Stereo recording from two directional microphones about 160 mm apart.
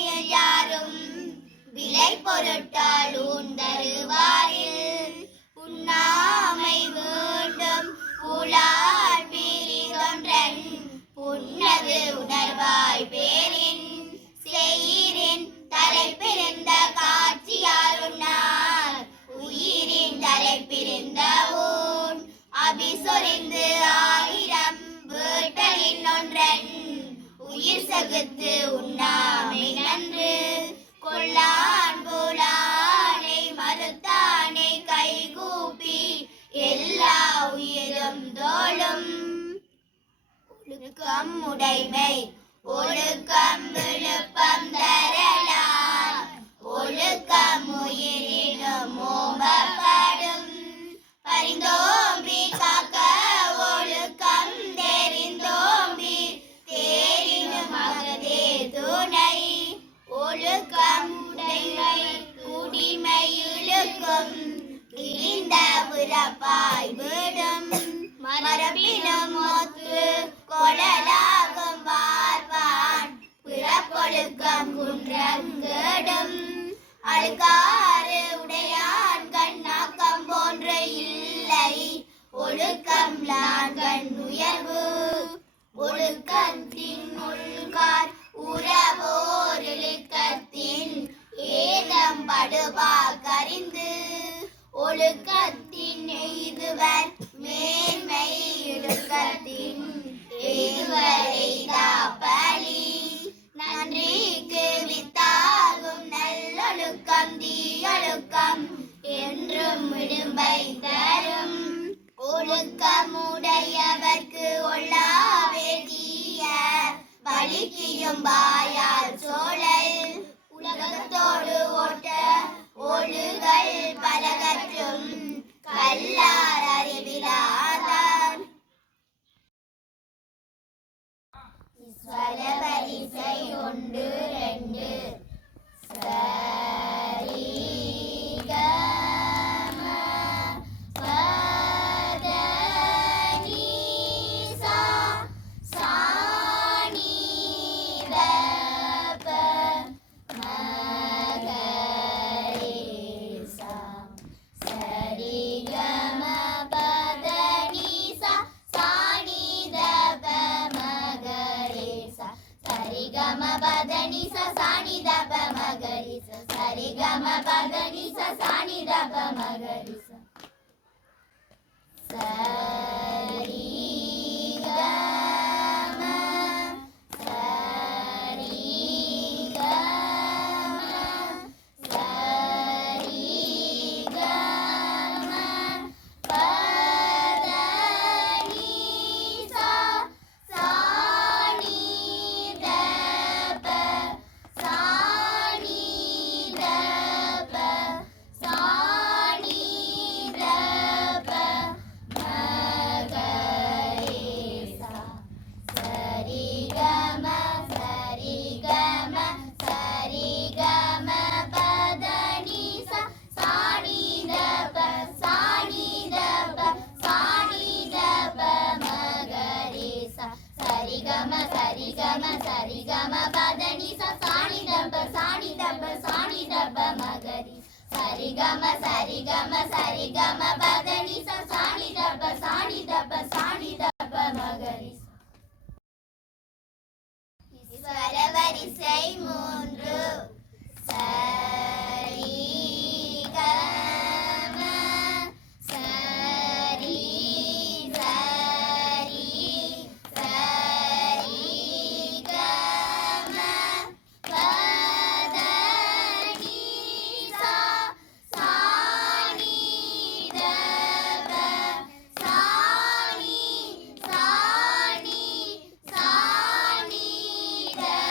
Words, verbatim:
யாரும் விலை பொருட்டால் ஊந்தருவாயில் உண்ணாமை வேண்டும் புலால் பிரிதொன்றன் புன்னது உணர்வாய் பேரின் செயிரின் தலைப்பிருந்த காட்சியால் உண்ணார் உயிரின் தலைப்பிருந்த ஊன் அபிசொரிந்து ஆயிரம் வீட்டலின் ஒன்றன் உயிர் சகுத்து உண்ணாமை நன்று கொள்ளான் புலானை மறுத்தானை கைகூப்பி எல்லா உயிரும் தோளும் ஒழுக்கம் உடைமை ஒழுக்கம் விழுப்பம் தரலாம் ஒழுக்கம் உயிரினும் மோகப்படும் பரிந்தோம்பி காக்க ஒழுக்கம் தெரிந்தோம்பி தேரினும் அகதே துணை ஒழுக்கம் உடைமை குடிமை இழுக்கும் கிழிந்த பிறப்பாய் விடும் மரபினும் ஒத்து கொடலாகும் பார்ப்பான் பிறப்பொழுக்கம் குன்றம் கேடும் அழுக்காறு உடையான் கண்ணாக்கம் போன்ற இல்லை ஒழுக்கம் கண் உயர்வு ஒழுக்கத்தின் உள்கார் உறவோர் இழுக்கத்தின் ஏதம் படுவா கறிந்து ஒழுக்கத்தின் எய்துவர் மேன்மை இழுக்கத்தின் எய்துவரை தாப்பலி நன்றிக்கு வித்தாகும் நல்லொழுக்கம் தீயொழுக்கம் என்றும் விடும்பை தரும் ஒழுக்கமுடையவர்க்கு ஒல்லாவே தீய பலிக்கியும் வாயால் சோழல் உலகத்தோடு ஓட்ட ஒழுகல் பலகற்றும் கல்லார் அறிவிலாதான் வரிசை ஒன்று ரெண்டு சரி Sarigama padani sa sani da pa magari sa Sarigama Sarigama Sarigama padani sa sani da pa Sarigama Sarigama padani sa sani dabba sani dabba sani dabba magari Sarigama Sarigama Sarigama padani sa sani dabba sani dabba sani dabba magari Iswara varisai மூன்று Sarigama Sari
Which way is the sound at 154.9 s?
30° left (ahead or behind).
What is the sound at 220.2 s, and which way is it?
Hands, 25° left (ahead or behind).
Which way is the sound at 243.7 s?
35° left (ahead or behind).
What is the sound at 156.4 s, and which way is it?
Child singing, 30° left (ahead or behind).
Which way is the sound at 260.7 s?
20° left (ahead or behind).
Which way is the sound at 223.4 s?
25° left (ahead or behind).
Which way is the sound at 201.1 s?
30° left (ahead or behind).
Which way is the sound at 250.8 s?
60° left (ahead or behind).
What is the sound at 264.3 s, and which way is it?
Child singing, 25° left (ahead or behind).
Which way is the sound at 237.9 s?
30° left (ahead or behind).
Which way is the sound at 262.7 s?
20° left (ahead or behind).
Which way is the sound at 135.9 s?
25° left (ahead or behind).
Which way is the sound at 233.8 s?
25° left (ahead or behind).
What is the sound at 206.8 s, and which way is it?
Child singing, 20° left (ahead or behind).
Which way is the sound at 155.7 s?
30° left (ahead or behind).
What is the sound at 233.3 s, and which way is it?
Child singing, 15° left (ahead or behind).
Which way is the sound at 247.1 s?
60° left (ahead or behind).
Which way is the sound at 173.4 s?
35° left (ahead or behind).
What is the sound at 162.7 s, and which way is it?
Child singing, 25° left (ahead or behind).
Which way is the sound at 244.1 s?
25° left (ahead or behind).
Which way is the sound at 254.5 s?
25° left (ahead or behind).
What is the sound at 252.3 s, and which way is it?
Child singing, 25° left (ahead or behind).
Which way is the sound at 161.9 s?
15° left (ahead or behind).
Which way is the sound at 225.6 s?
15° left (ahead or behind).